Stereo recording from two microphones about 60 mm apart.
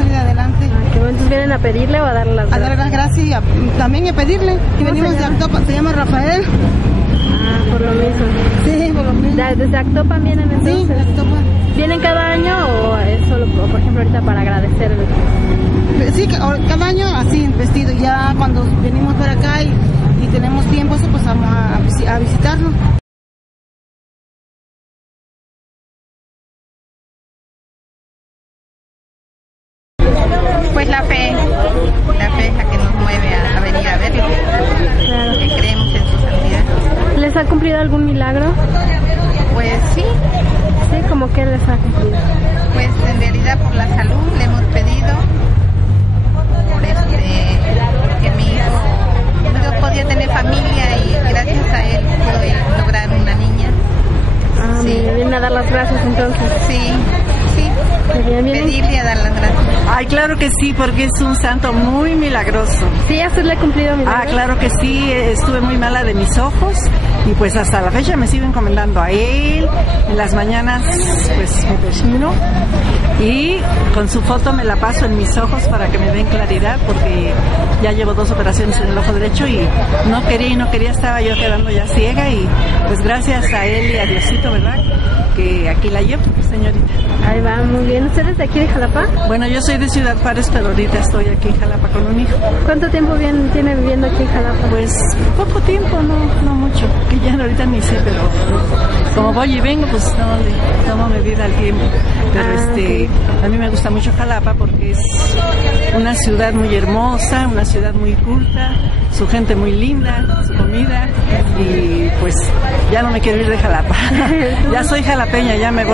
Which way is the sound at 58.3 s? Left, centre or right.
Right.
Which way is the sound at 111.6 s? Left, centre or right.
Centre.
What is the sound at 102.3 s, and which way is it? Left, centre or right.
A woman's voice, centre.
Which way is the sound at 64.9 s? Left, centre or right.
Centre.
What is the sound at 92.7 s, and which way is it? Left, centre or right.
A woman's voice, centre.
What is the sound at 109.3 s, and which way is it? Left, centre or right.
A woman's voice, centre.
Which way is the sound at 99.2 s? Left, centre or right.
Centre.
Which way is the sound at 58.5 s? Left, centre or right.
Centre.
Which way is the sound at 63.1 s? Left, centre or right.
Right.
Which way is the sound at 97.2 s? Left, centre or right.
Centre.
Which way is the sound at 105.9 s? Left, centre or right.
Centre.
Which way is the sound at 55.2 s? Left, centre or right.
Right.